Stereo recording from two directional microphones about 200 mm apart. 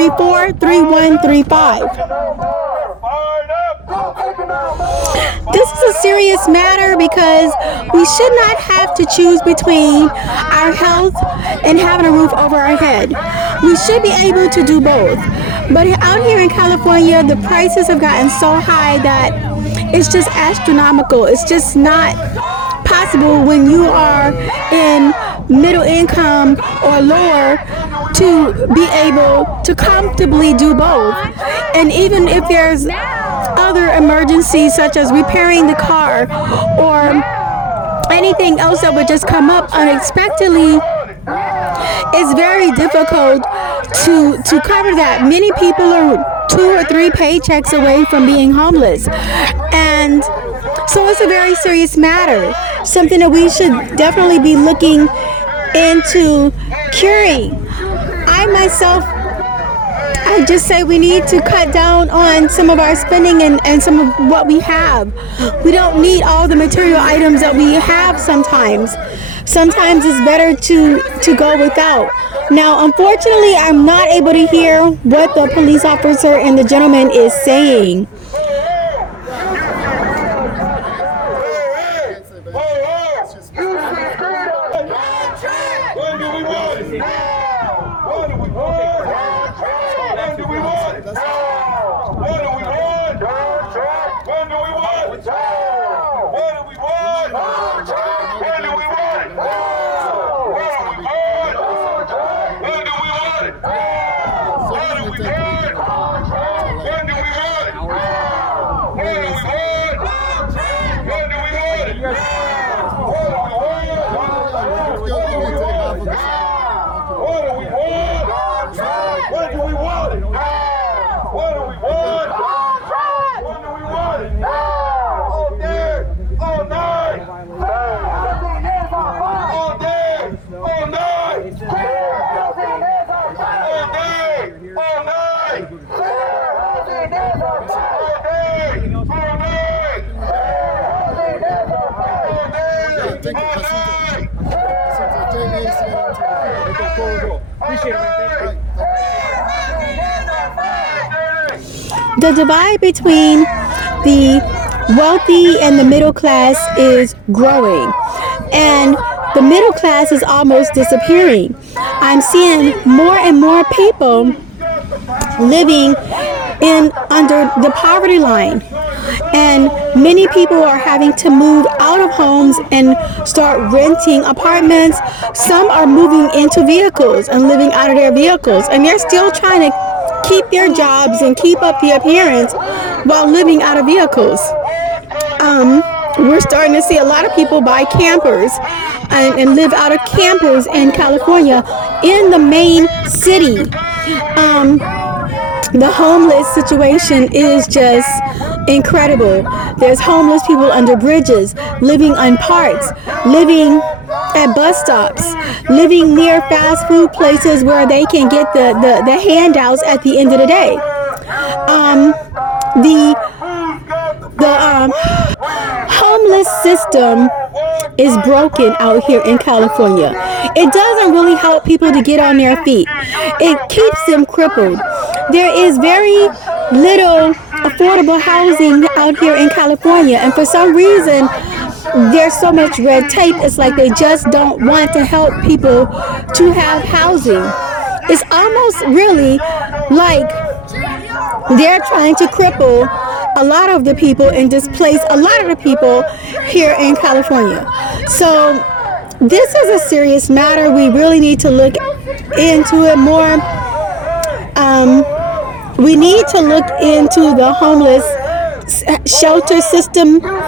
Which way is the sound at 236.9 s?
45° right (ahead or behind).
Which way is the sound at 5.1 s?
40° right (ahead or behind).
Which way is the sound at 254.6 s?
40° right (ahead or behind).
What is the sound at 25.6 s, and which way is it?
A woman's voice, 50° right (ahead or behind).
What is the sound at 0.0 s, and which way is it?
Speech, 45° right (ahead or behind).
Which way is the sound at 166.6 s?
40° right (ahead or behind).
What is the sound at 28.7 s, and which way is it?
A woman's voice, 55° right (ahead or behind).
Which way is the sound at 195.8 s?
40° right (ahead or behind).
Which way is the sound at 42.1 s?
50° right (ahead or behind).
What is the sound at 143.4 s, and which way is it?
Speech, 45° right (ahead or behind).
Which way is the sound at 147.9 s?
55° right (ahead or behind).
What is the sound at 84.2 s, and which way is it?
Chatter, 45° right (ahead or behind).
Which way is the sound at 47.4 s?
55° right (ahead or behind).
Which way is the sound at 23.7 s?
50° right (ahead or behind).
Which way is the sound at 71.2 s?
40° right (ahead or behind).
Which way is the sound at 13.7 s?
50° right (ahead or behind).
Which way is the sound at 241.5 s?
35° right (ahead or behind).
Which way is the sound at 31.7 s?
50° right (ahead or behind).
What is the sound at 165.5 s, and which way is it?
A woman's voice, 35° right (ahead or behind).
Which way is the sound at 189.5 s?
45° right (ahead or behind).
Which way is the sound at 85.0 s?
45° right (ahead or behind).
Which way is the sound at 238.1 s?
45° right (ahead or behind).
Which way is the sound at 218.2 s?
35° right (ahead or behind).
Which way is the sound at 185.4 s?
50° right (ahead or behind).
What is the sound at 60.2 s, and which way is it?
Speech, 45° right (ahead or behind).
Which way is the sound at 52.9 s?
40° right (ahead or behind).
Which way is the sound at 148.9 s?
55° right (ahead or behind).